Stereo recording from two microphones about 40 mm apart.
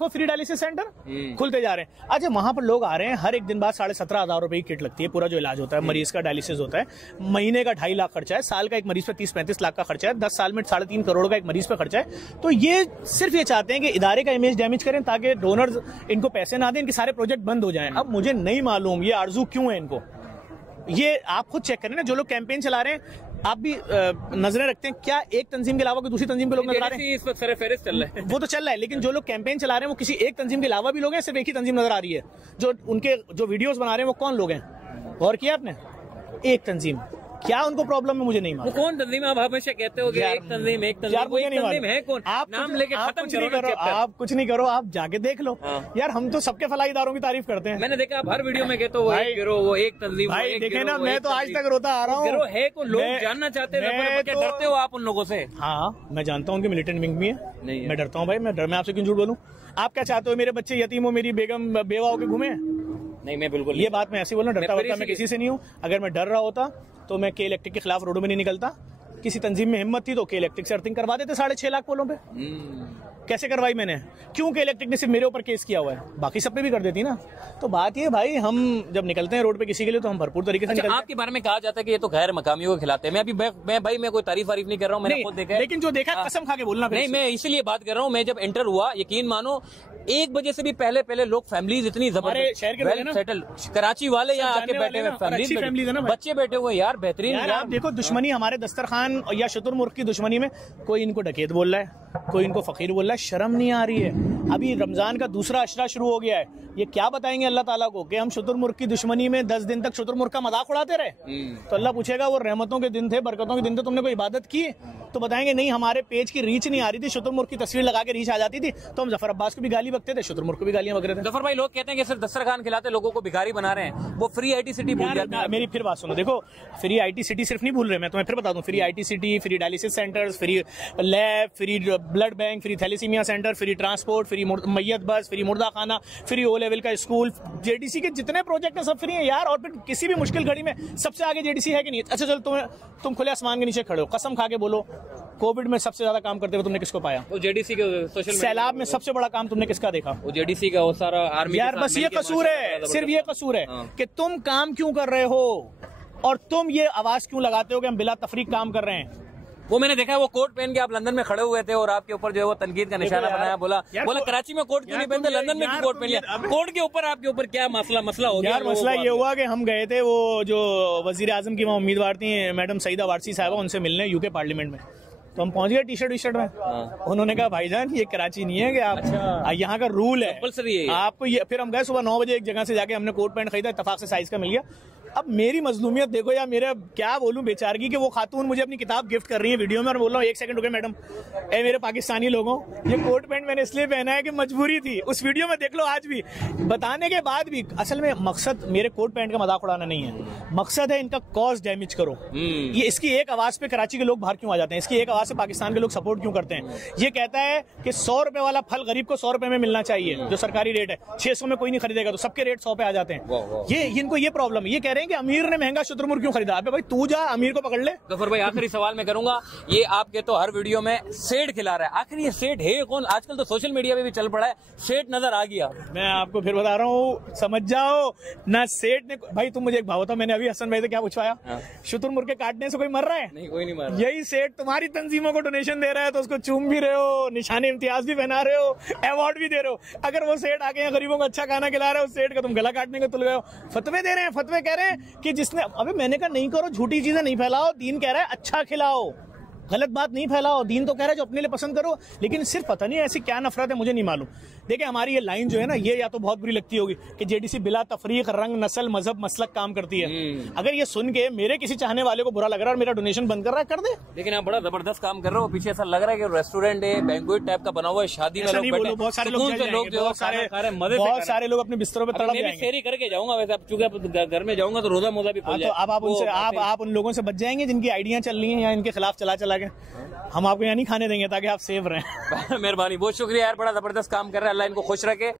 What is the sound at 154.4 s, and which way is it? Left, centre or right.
Speech, centre.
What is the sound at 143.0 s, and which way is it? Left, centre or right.
A man's voice, centre.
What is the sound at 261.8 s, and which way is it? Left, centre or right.
Speech, centre.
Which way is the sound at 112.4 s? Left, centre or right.
Centre.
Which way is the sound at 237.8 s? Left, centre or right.
Centre.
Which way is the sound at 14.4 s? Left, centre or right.
Right.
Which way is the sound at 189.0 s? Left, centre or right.
Centre.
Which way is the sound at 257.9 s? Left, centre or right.
Centre.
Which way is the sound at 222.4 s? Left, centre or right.
Right.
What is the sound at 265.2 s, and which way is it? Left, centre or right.
Speech, right.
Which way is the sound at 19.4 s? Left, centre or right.
Right.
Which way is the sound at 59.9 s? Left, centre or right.
Right.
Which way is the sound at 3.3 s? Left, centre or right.
Centre.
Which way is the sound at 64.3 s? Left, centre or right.
Right.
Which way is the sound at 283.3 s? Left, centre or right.
Centre.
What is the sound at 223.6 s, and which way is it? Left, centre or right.
Speech, right.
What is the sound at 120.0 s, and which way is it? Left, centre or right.
Speech, centre.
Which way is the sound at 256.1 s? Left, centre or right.
Right.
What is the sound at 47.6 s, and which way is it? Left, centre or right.
A man's voice, right.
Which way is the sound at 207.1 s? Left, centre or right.
Centre.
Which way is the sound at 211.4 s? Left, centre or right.
Right.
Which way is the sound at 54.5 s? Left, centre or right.
Right.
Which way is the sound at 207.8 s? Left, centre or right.
Centre.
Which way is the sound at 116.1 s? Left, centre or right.
Right.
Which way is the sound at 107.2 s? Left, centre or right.
Centre.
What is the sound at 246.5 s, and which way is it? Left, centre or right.
Speech, centre.